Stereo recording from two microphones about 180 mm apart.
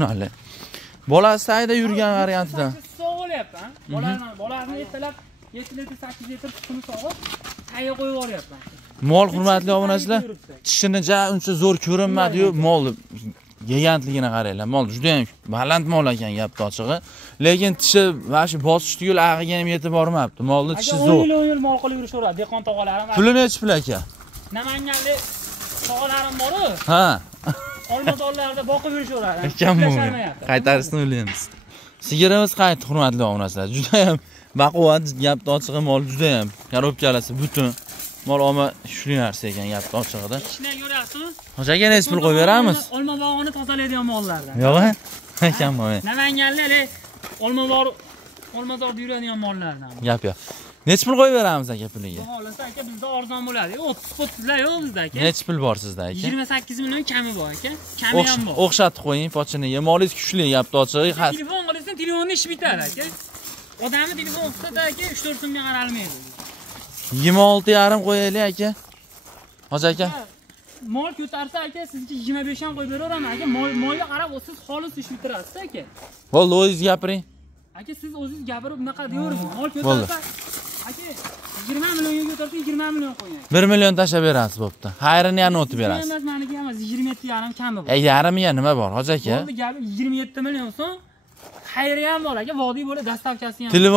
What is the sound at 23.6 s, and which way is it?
Speech, centre (ahead or behind).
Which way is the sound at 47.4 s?
90° left.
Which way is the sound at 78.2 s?
25° left (ahead or behind).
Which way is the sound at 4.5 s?
20° right (ahead or behind).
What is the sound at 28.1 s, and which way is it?
Speech, 40° right (ahead or behind).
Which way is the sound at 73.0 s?
10° right (ahead or behind).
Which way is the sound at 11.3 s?
20° left (ahead or behind).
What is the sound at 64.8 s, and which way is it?
Speech, 90° left.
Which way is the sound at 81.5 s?
20° left (ahead or behind).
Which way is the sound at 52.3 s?
85° left.